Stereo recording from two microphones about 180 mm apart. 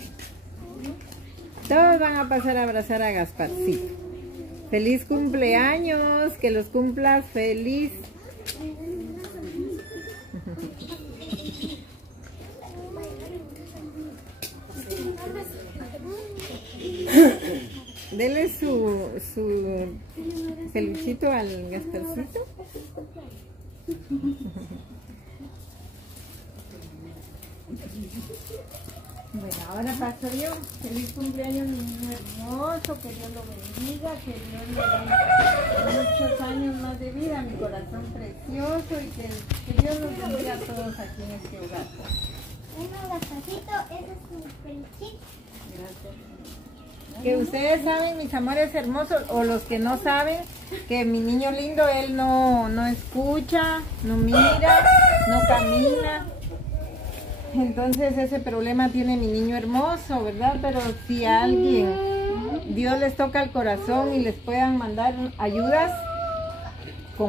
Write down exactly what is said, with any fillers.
Todos van a pasar a abrazar a Gasparcito. ¡Feliz cumpleaños! ¡Que los cumplas feliz! Dele su, su peluchito al Gasparcito. Bueno, ahora paso yo. Feliz cumpleaños, mi niño hermoso, que Dios lo bendiga, que Dios le dé muchos años más de vida, mi corazón precioso, y que, que Dios los bendiga a todos aquí en este hogar. Un Gasparcito, ese es mi peluchito. Gracias. Que ustedes saben, mis amores hermosos, o los que no saben, que mi niño lindo, él no, no escucha, no mira, no camina. Entonces ese problema tiene mi niño hermoso, ¿verdad? Pero si a alguien, Dios les toca el corazón y les puedan mandar ayudas,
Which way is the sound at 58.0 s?
10° left (ahead or behind).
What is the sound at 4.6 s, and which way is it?
A woman's voice, 50° right (ahead or behind).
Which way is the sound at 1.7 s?
50° right (ahead or behind).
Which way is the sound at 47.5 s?
35° right (ahead or behind).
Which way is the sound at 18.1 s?
50° right (ahead or behind).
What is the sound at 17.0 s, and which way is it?
Laughter, 65° right (ahead or behind).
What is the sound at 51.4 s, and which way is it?
Speech, 10° left (ahead or behind).